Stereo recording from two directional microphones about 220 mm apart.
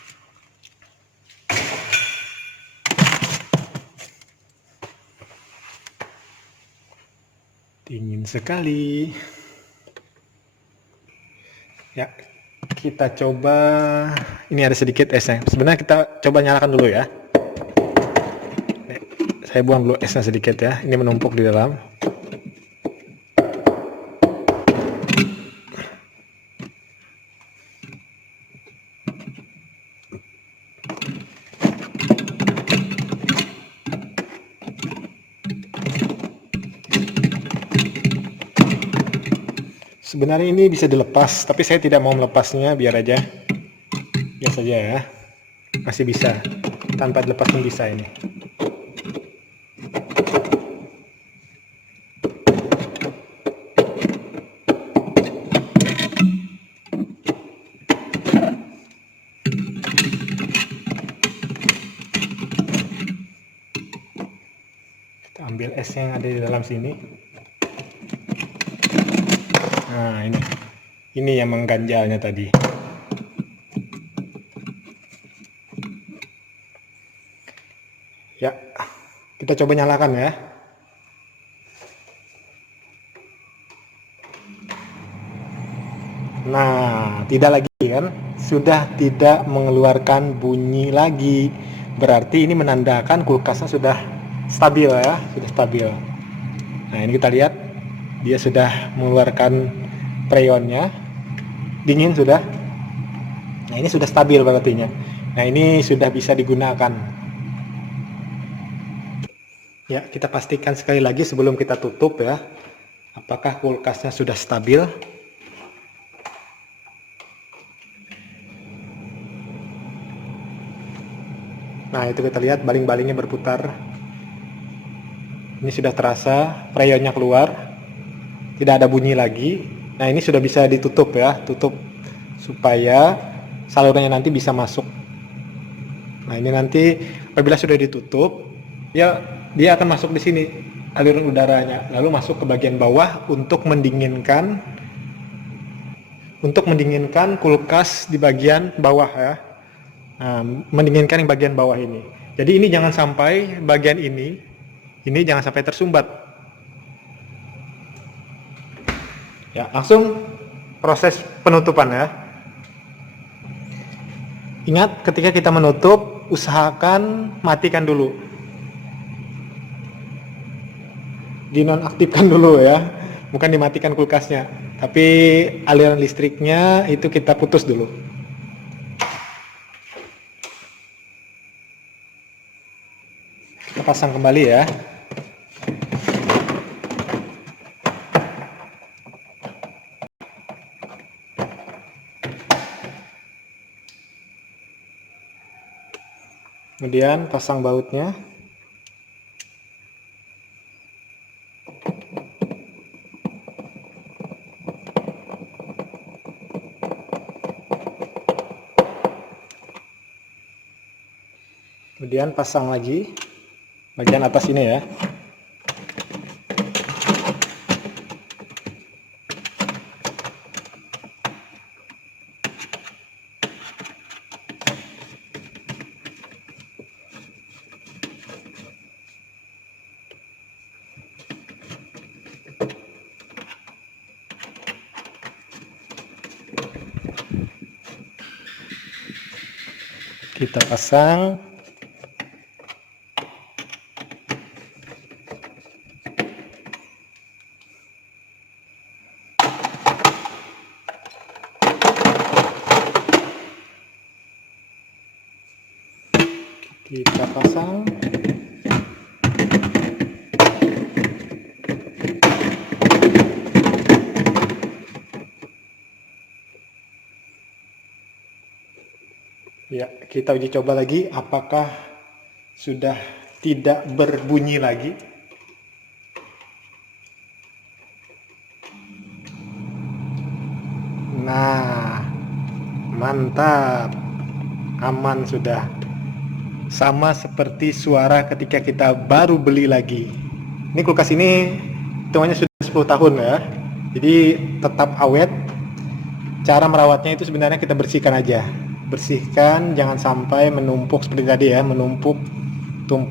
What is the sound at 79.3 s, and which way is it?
Speech, 25° left (ahead or behind).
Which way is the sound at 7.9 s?
45° left (ahead or behind).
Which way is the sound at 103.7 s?
15° left (ahead or behind).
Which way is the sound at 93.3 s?
20° left (ahead or behind).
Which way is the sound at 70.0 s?
50° left (ahead or behind).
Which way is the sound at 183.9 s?
40° left (ahead or behind).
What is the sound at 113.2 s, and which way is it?
Speech, 45° left (ahead or behind).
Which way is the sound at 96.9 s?
30° left (ahead or behind).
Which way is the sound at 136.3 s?
20° left (ahead or behind).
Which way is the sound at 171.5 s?
25° left (ahead or behind).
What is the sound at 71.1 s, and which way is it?
Speech, 35° left (ahead or behind).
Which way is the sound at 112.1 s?
20° left (ahead or behind).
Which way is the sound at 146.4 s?
35° left (ahead or behind).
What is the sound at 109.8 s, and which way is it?
Speech, 20° left (ahead or behind).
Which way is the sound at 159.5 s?
25° left (ahead or behind).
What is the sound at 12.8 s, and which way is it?
A man's voice, 50° left (ahead or behind).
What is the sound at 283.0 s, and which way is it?
A man's voice, centre (ahead or behind).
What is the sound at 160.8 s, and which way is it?
A man's voice, 10° left (ahead or behind).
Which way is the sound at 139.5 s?
50° left (ahead or behind).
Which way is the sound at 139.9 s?
45° left (ahead or behind).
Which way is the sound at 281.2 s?
15° left (ahead or behind).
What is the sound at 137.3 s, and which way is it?
A man's voice, 50° left (ahead or behind).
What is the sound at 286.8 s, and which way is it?
A man's voice, 50° left (ahead or behind).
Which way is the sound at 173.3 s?
35° left (ahead or behind).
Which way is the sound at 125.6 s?
5° left (ahead or behind).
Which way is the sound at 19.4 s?
50° left (ahead or behind).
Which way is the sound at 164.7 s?
20° left (ahead or behind).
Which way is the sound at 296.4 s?
20° left (ahead or behind).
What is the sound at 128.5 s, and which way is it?
A man's voice, 15° left (ahead or behind).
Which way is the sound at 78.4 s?
15° left (ahead or behind).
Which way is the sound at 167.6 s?
5° left (ahead or behind).